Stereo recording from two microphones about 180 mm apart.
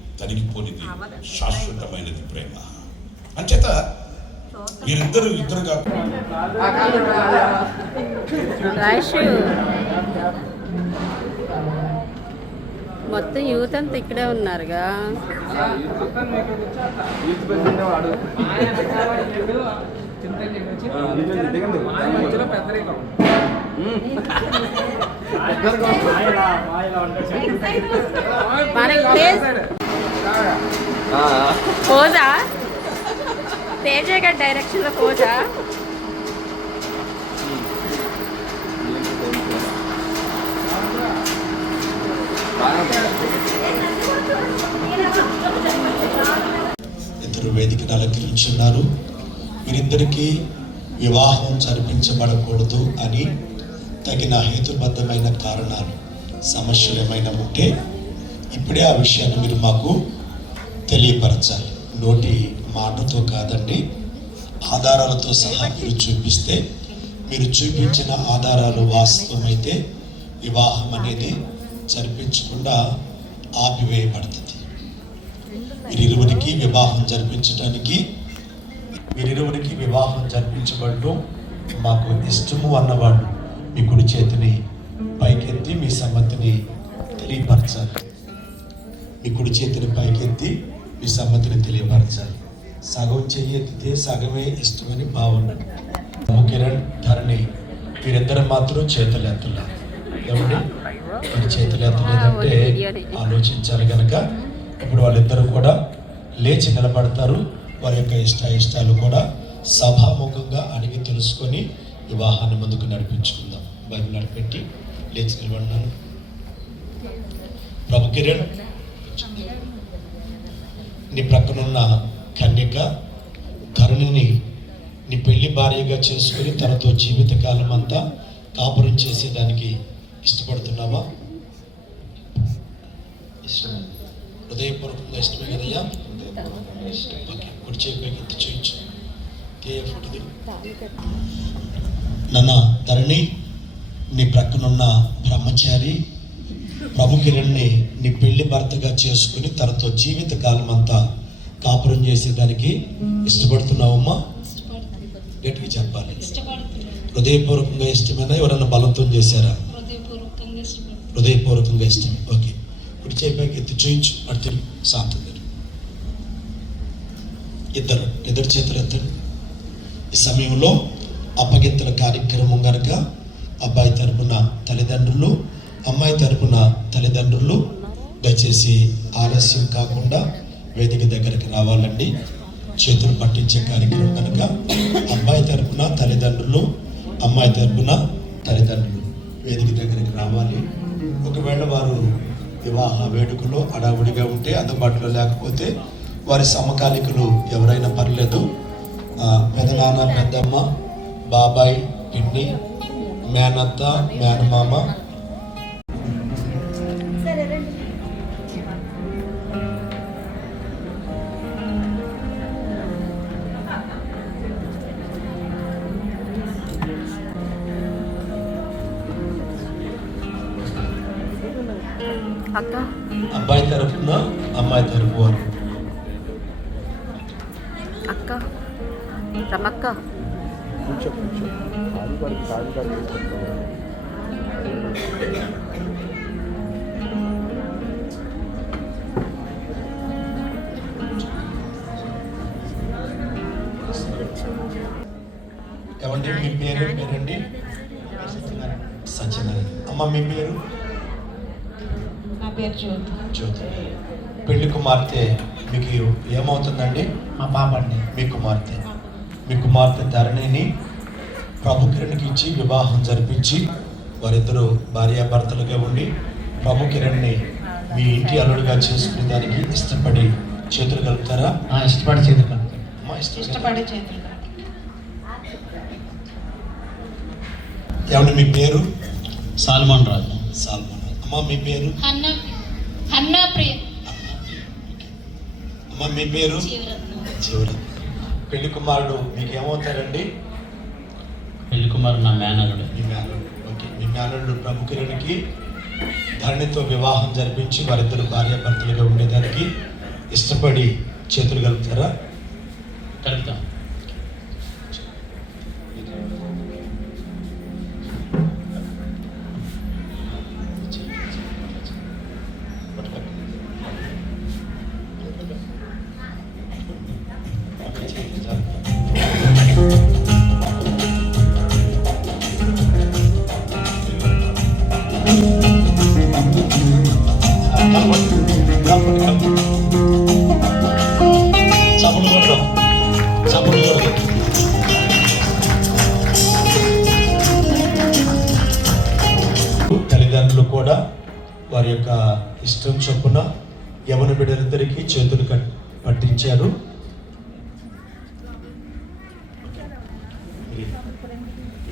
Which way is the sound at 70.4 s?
35° left (ahead or behind).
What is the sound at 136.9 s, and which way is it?
A man's voice, 35° left (ahead or behind).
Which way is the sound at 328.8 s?
15° left (ahead or behind).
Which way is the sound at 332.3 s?
10° left (ahead or behind).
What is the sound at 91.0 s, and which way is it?
A man's voice, 5° left (ahead or behind).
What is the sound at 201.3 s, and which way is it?
A man's voice, 30° left (ahead or behind).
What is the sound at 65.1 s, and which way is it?
A man's voice, 30° left (ahead or behind).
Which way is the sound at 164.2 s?
35° left (ahead or behind).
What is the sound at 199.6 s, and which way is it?
A man's voice, 50° left (ahead or behind).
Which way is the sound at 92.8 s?
20° right (ahead or behind).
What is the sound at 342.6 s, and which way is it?
A man's voice, 10° left (ahead or behind).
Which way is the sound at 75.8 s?
35° left (ahead or behind).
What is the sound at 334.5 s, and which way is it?
Music, 40° left (ahead or behind).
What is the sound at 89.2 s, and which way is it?
A man's voice, 45° left (ahead or behind).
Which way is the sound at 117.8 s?
35° left (ahead or behind).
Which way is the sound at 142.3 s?
40° left (ahead or behind).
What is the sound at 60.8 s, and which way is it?
A man's voice, 35° left (ahead or behind).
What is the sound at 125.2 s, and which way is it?
A man's voice, 35° left (ahead or behind).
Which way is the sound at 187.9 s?
40° left (ahead or behind).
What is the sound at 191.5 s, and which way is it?
A man's voice, 10° left (ahead or behind).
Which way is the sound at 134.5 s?
30° left (ahead or behind).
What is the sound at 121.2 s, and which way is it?
A man's voice, 35° left (ahead or behind).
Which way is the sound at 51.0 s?
40° left (ahead or behind).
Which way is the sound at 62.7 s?
30° left (ahead or behind).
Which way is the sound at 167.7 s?
40° left (ahead or behind).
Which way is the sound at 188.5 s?
55° left (ahead or behind).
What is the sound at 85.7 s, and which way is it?
Speech, 15° right (ahead or behind).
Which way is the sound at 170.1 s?
40° left (ahead or behind).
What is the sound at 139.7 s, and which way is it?
A man's voice, 35° left (ahead or behind).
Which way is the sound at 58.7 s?
40° left (ahead or behind).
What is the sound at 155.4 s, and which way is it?
A man's voice, 40° left (ahead or behind).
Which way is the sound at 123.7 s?
35° left (ahead or behind).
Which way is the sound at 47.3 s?
40° left (ahead or behind).